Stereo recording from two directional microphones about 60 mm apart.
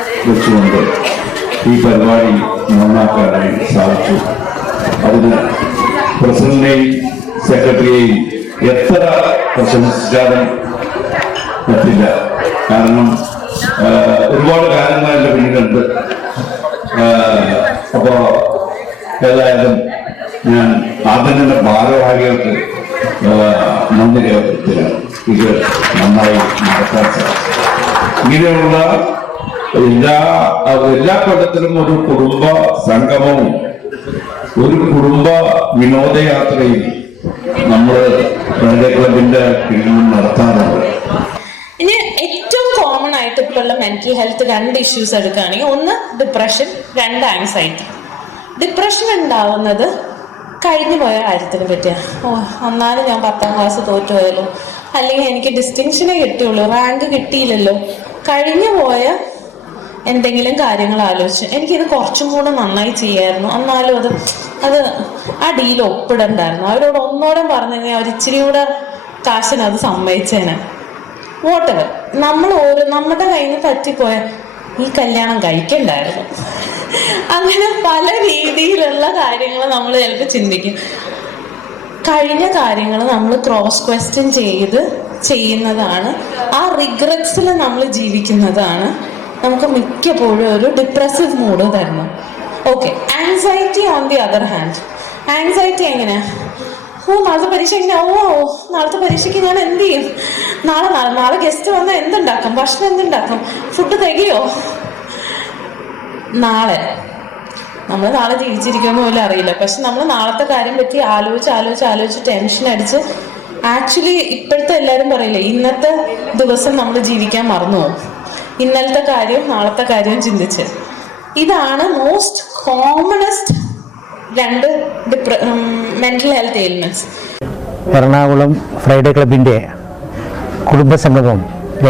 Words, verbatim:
വെച്ചുകൊണ്ട് ഈ പരിപാടി നന്നാക്കാനായി സാധിച്ചു. അതിന് പ്രസിഡന്റിനെയും സെക്രട്ടറിയെയും എത്ര പ്രശംസിച്ചാലും പറ്റില്ല. കാരണം ഒരുപാട് കാര്യങ്ങളല്ല പിന്നീടുണ്ട്. അപ്പോ ഏതായാലും ഞാൻ ആദ്യം തന്നെ ഭാരവാഹികൾക്ക് നന്ദി രേഖപ്പെടുത്തുകയാണ്. ഇത് നന്നായി നടത്താൻ സാധിച്ചു. ഇങ്ങനെയുള്ള എല്ലാ എല്ലാ കൊല്ലത്തിലും ഒരു കുടുംബ സംഗമവും ഒരു കുടുംബ വിനോദയാത്രയും നമ്മൾ ക്ലബിന്റെ കീഴിൽ നടത്താറുണ്ട്. ഇനി ഏറ്റവും കോമൺ ആയിട്ട് ഇപ്പോഴുള്ള മെന്റൽ ഹെൽത്ത് രണ്ട് ഇഷ്യൂസ് എടുക്കുകയാണെങ്കിൽ ഒന്ന് ഡിപ്രഷൻ, രണ്ട് ആൻസൈറ്റി. ഡിപ്രഷൻ ഉണ്ടാവുന്നത് കഴിഞ്ഞു പോയ കാര്യത്തിനെ പറ്റിയാണ്. ഓ എന്നാലും ഞാൻ പത്താം ക്ലാസ് തോറ്റുപോയാലോ, അല്ലെങ്കിൽ എനിക്ക് ഡിസ്റ്റിങ്ഷനെ കിട്ടിയുള്ളൂ, റാങ്ക് കിട്ടിയില്ലല്ലോ, കഴിഞ്ഞു പോയ എന്തെങ്കിലും കാര്യങ്ങൾ ആലോചിച്ച് എനിക്കിത് കുറച്ചും കൂടെ നന്നായി ചെയ്യായിരുന്നു, എന്നാലും അത് അത് ആ ഡീൽ ഒപ്പിടണ്ടായിരുന്നു, അവരോട് ഒന്നോടെ പറഞ്ഞു കഴിഞ്ഞാൽ അവർ ഇച്ചിരി കൂടെ കാശിന് അത് സമ്മതിച്ചേനെ. വോട്ടെവർ നമ്മൾ ഓരോ നമ്മുടെ കയ്യിൽ നിന്ന് പറ്റിപ്പോയ ഈ കല്യാണം കഴിക്കണ്ടായിരുന്നു, അങ്ങനെ പല രീതിയിലുള്ള കാര്യങ്ങൾ നമ്മൾ ചിലപ്പോൾ ചിന്തിക്കും. കഴിഞ്ഞ കാര്യങ്ങൾ നമ്മൾ ക്രോസ് ക്വസ്റ്റ്യൻ ചെയ്ത് ചെയ്യുന്നതാണ്, ആ റിഗ്രറ്റ്സിൽ നമ്മൾ ജീവിക്കുന്നതാണ് നമുക്ക് മിക്കപ്പോഴും ഒരു ഡിപ്രസീവ് മൂഡ് തരുന്നു. Okay, anxiety on the other hand. Anxiety എങ്ങനെയാ? ഓ നാളത്തെ പരീക്ഷ എങ്ങനെയാ? ഓ നാളത്തെ പരീക്ഷയ്ക്ക് ഞാൻ എന്ത് ചെയ്യും? നാളെ നാളെ നാളെ ഗസ്റ്റ് വന്നാൽ എന്തുണ്ടാക്കും? ഭക്ഷണം എന്തുണ്ടാക്കും? ഫുഡ് തികയോ? നാളെ നമ്മൾ നാളെ ജീവിച്ചിരിക്കുന്ന പോലും അറിയില്ല. പക്ഷെ നമ്മൾ നാളത്തെ കാര്യം പറ്റി ആലോചിച്ച് ആലോചിച്ച് ആലോചിച്ച് ടെൻഷൻ അടിച്ച് ആക്ച്വലി ഇപ്പോഴത്തെ എല്ലാവരും പറയില്ലേ, ഇന്നത്തെ ദിവസം നമ്മൾ ജീവിക്കാൻ മറന്നു പോകും, ഇന്നലത്തെ കാര്യം നാളത്തെ കാര്യം ചിന്തിച്ച്. ഇതാണ് മോസ്റ്റ് കോമണസ്റ്റ് രണ്ട് ഡിപ്ര mental health ailments. Ernakulam Friday ക്ലബിൻ്റെ കുടുംബസംഗമം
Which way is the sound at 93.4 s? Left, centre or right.
Right.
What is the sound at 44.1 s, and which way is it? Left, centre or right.
A woman's voice, right.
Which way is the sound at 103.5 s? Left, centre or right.
Right.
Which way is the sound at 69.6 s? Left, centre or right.
Right.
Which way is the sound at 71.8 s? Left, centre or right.
Right.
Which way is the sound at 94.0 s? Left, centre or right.
Right.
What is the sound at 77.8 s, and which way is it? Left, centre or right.
A woman's voice, right.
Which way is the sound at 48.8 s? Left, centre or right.
Right.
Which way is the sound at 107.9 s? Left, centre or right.
Right.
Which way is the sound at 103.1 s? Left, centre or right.
Right.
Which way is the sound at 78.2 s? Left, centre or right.
Right.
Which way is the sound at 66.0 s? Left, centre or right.
Right.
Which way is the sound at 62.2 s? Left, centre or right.
Right.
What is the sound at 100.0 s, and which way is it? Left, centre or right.
A woman's voice, right.